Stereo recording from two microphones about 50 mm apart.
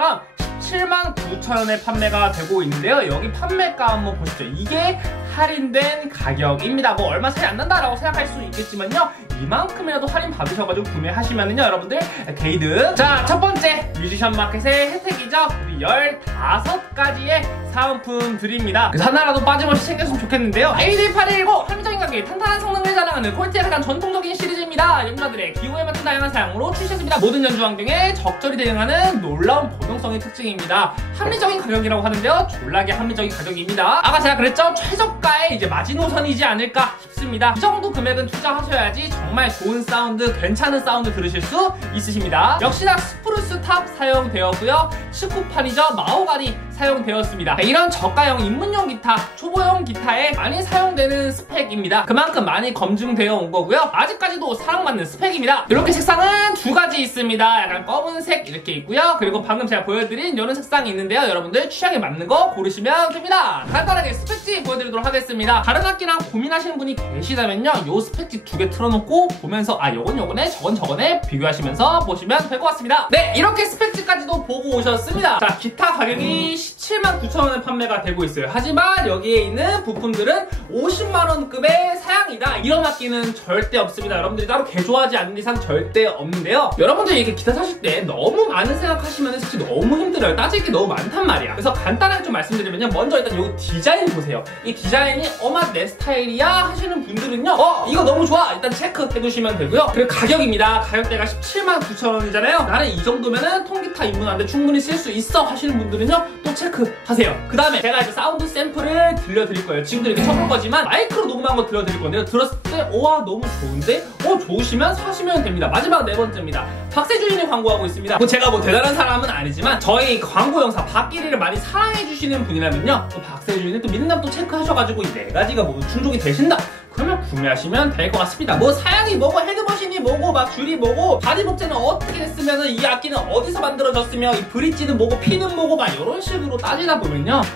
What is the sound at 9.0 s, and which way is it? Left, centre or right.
Speech, right.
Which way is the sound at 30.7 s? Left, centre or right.
Right.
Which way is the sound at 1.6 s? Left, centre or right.
Centre.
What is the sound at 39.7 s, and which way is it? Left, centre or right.
Speech, centre.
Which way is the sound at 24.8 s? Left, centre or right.
Right.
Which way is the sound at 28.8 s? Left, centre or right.
Right.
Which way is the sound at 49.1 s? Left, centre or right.
Centre.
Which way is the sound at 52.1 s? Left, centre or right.
Right.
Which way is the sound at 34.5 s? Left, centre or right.
Right.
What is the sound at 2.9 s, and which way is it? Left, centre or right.
Speech, right.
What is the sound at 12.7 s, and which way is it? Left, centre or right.
Speech, right.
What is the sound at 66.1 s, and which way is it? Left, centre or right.
Speech, centre.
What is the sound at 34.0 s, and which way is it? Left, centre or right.
Speech, centre.